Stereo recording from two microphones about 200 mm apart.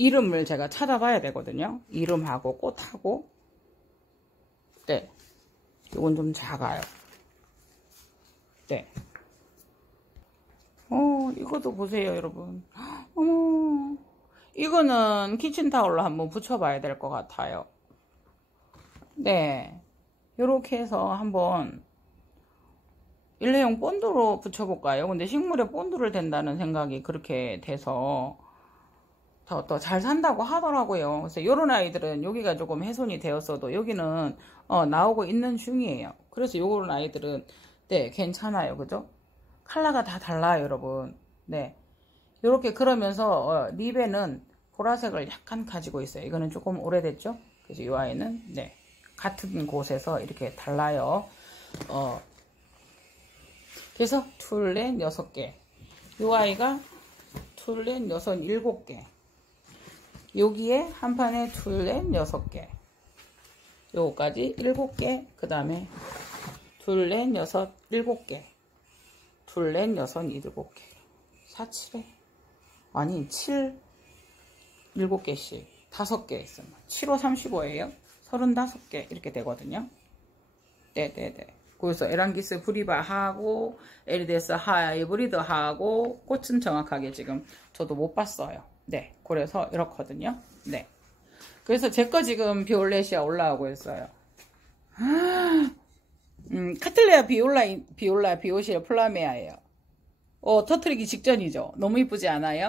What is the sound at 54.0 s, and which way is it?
Speech, 15° left (ahead or behind).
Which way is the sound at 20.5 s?
15° left (ahead or behind).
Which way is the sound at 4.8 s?
15° left (ahead or behind).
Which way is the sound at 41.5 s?
15° left (ahead or behind).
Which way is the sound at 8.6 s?
30° left (ahead or behind).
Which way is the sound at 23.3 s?
5° left (ahead or behind).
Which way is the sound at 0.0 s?
15° left (ahead or behind).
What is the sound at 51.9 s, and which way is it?
Speech, 25° left (ahead or behind).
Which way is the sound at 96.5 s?
5° right (ahead or behind).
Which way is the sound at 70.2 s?
15° left (ahead or behind).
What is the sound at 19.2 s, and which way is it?
Speech, 15° left (ahead or behind).